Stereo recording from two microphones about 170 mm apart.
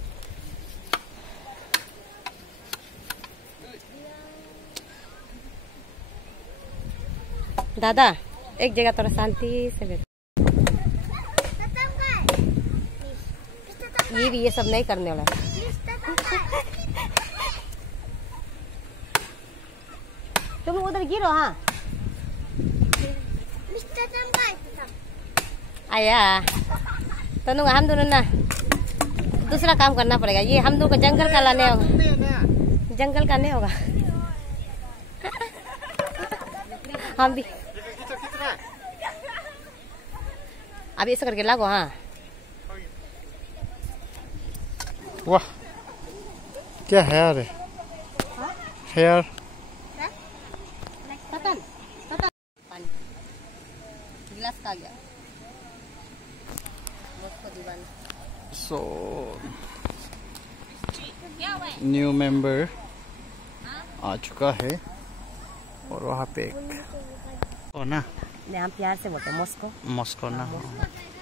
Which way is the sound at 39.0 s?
5° right (ahead or behind).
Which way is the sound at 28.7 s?
10° right (ahead or behind).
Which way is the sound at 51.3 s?
40° right (ahead or behind).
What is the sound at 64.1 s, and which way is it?
Speech, 25° left (ahead or behind).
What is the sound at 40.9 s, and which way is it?
A woman's voice, centre (ahead or behind).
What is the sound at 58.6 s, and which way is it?
Purr, 5° right (ahead or behind).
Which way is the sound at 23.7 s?
65° right (ahead or behind).